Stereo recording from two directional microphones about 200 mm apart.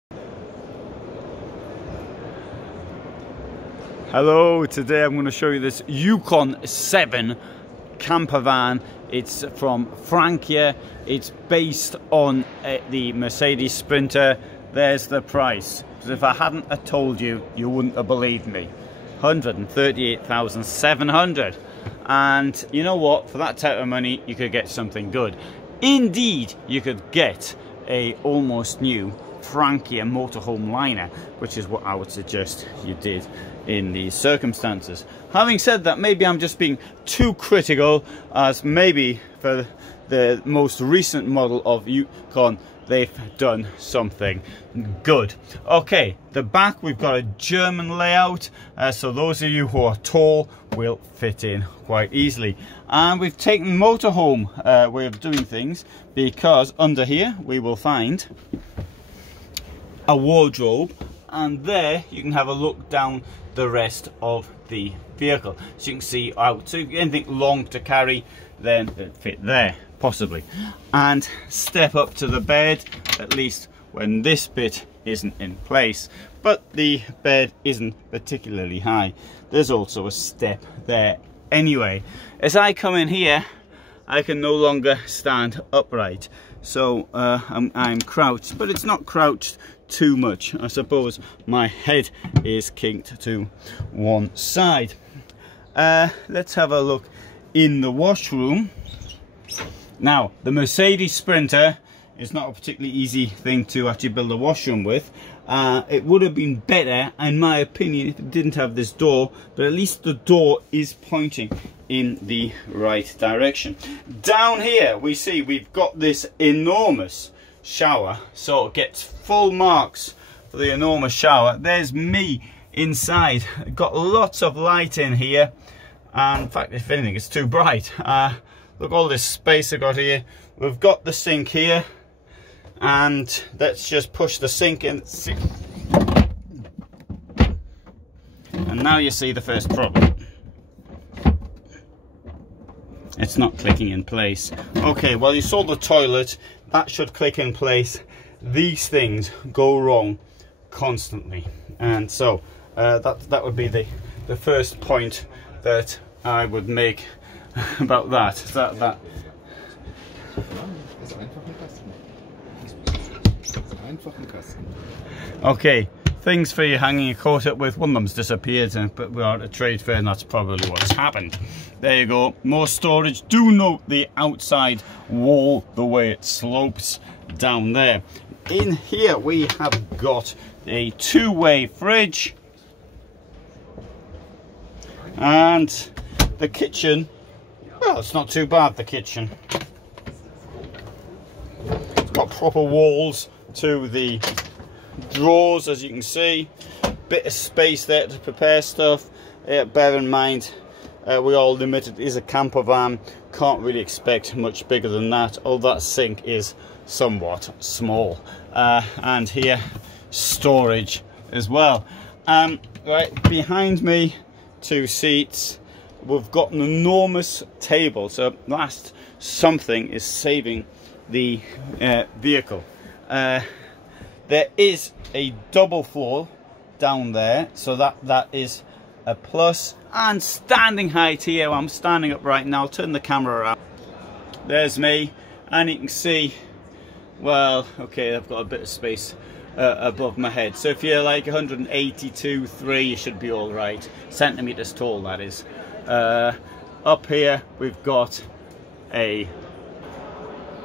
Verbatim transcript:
Hello, today I'm going to show you this Yukon seven camper van. It's from Francia. It's based on uh, the Mercedes Sprinter. There's the price. Because if I hadn't have told you, you wouldn't have believed me. one hundred thirty-eight thousand seven hundred. And you know what? For that type of money, you could get something good. Indeed, you could get a almost new Francia motorhome liner, which is what I would suggest you did in these circumstances. Having said that, maybe I'm just being too critical, as maybe for the most recent model of Yukon they've done something good. Okay, the back, we've got a German layout, uh, so those of you who are tall will fit in quite easily. And we've taken motorhome uh, way of doing things, because under here we will find a wardrobe, and there you can have a look down the rest of the vehicle, so you can see out. So if anything long to carry, then it'd fit there possibly. And step up to the bed, at least when this bit isn't in place, but the bed isn't particularly high. There's also a step there anyway. As I come in here, I can no longer stand upright, so uh, I'm, I'm crouched, but it's not crouched too much. I suppose my head is kinked to one side. Uh, let's have a look in the washroom. Now, the Mercedes Sprinter is not a particularly easy thing to actually build a washroom with. Uh, it would have been better, in my opinion, if it didn't have this door, but at least the door is pointing in the right direction. Down here we see we've got this enormous shower, so it gets full marks for the enormous shower. There's me inside. Got lots of light in here, and in fact, if anything, it's too bright. Uh, look, all this space I've got here. We've got the sink here, and let's just push the sink in. And now you see the first problem. It's not clicking in place. Okay, well, you saw the toilet. That should click in place. These things go wrong constantly, and so uh, that that would be the the first point that I would make about that. That that. Okay, things for you hanging your coat up with. One of them's disappeared, but we're at a trade fair, and that's probably what's happened. There you go, more storage. Do note the outside wall, the way it slopes down there. In here we have got a two-way fridge, and the kitchen, well, it's not too bad, the kitchen. It's got proper walls to the drawers, as you can see. Bit of space there to prepare stuff. Uh, bear in mind, uh, we are limited. It is a camper van, can't really expect much bigger than that. Oh, that sink is somewhat small. Uh, and here, storage as well. Um, right behind me, two seats. We've got an enormous table, so at last something is saving the uh, vehicle. Uh, there is a double floor down there, so that that is a plus. And standing height here, I'm standing up right now. I'll turn the camera around. There's me, and you can see, well, okay, I've got a bit of space uh, above my head. So if you're like one eighty-two, three, you should be all right. Centimeters tall, that is. Uh, up here, we've got a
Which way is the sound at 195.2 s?
25° left (ahead or behind).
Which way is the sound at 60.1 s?
40° left (ahead or behind).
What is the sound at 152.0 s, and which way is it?
Speech, 15° left (ahead or behind).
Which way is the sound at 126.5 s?
5° left (ahead or behind).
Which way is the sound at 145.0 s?
20° left (ahead or behind).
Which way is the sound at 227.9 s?
15° left (ahead or behind).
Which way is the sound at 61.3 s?
20° left (ahead or behind).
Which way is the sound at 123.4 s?
10° left (ahead or behind).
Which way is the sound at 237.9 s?
5° left (ahead or behind).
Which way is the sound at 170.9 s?
40° left (ahead or behind).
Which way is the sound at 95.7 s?
20° left (ahead or behind).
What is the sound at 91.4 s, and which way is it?
Speech, 35° left (ahead or behind).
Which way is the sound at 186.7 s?
25° left (ahead or behind).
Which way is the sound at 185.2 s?
5° left (ahead or behind).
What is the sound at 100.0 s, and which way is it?
A man's voice, 15° left (ahead or behind).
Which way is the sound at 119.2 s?
15° left (ahead or behind).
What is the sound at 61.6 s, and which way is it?
Speech, centre (ahead or behind).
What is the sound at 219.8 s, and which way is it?
Speech, 20° left (ahead or behind).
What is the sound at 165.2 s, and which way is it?
Speech, 5° left (ahead or behind).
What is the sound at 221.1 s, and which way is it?
Speech, 45° left (ahead or behind).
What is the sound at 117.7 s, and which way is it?
Speech, 20° left (ahead or behind).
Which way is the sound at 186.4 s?
10° left (ahead or behind).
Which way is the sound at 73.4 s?
55° left (ahead or behind).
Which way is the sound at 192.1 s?
25° left (ahead or behind).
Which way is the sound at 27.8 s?
15° left (ahead or behind).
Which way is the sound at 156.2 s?
20° left (ahead or behind).